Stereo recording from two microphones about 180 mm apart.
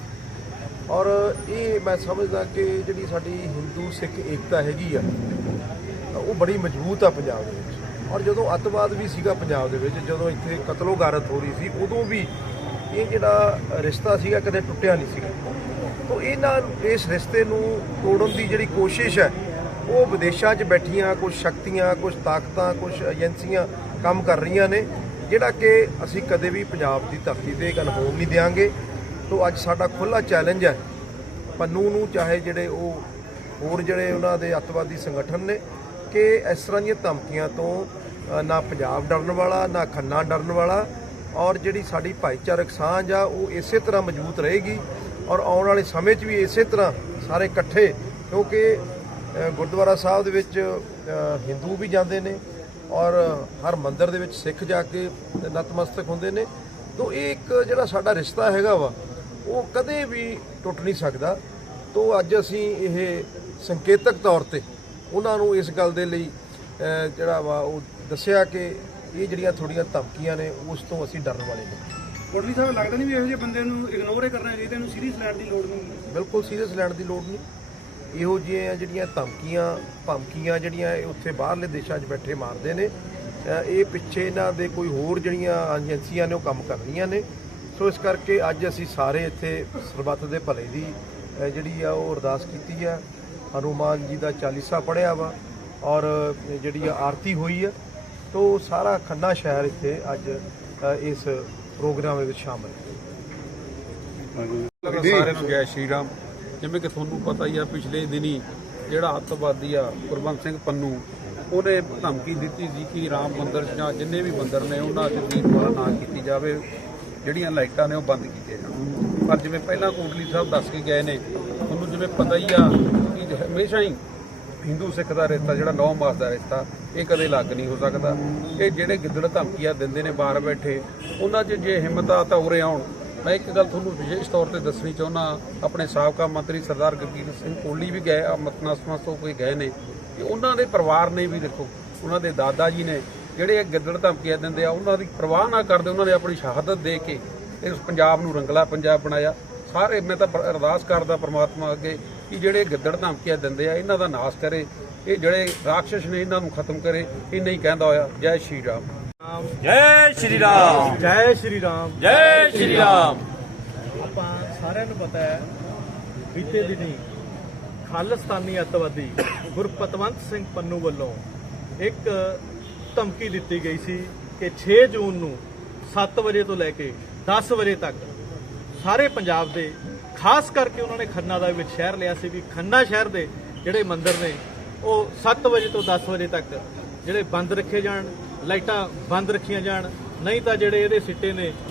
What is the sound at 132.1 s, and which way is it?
A man's voice, 10° right (ahead or behind).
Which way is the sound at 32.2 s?
5° right (ahead or behind).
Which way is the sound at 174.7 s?
10° left (ahead or behind).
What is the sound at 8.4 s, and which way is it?
Speech, centre (ahead or behind).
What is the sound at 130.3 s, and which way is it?
Speech, 15° right (ahead or behind).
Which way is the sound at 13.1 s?
20° right (ahead or behind).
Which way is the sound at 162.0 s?
10° right (ahead or behind).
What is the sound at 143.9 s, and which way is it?
Speech, 10° right (ahead or behind).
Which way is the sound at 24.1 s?
5° right (ahead or behind).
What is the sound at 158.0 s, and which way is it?
Speech, 10° right (ahead or behind).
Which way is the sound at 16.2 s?
5° right (ahead or behind).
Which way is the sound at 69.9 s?
Centre (ahead or behind).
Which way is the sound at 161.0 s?
10° left (ahead or behind).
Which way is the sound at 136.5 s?
10° right (ahead or behind).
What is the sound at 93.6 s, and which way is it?
Speech, 5° right (ahead or behind).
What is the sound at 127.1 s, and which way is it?
Speech, 10° right (ahead or behind).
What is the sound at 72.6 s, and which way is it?
Speech, 65° left (ahead or behind).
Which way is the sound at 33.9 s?
5° right (ahead or behind).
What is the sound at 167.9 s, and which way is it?
A man's voice, 10° left (ahead or behind).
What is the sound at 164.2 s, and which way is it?
Vehicle, 55° left (ahead or behind).